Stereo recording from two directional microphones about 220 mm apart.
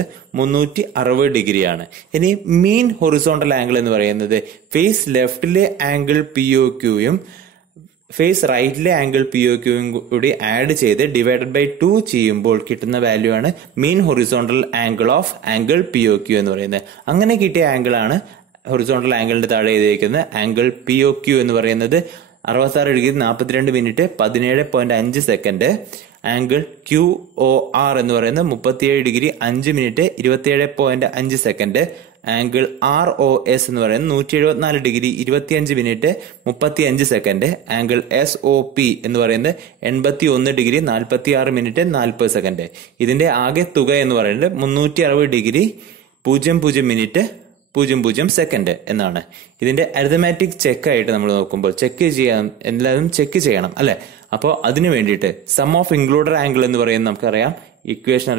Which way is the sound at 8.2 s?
40° right (ahead or behind).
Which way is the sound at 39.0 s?
45° right (ahead or behind).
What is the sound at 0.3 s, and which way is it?
Speech, 40° right (ahead or behind).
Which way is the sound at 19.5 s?
45° right (ahead or behind).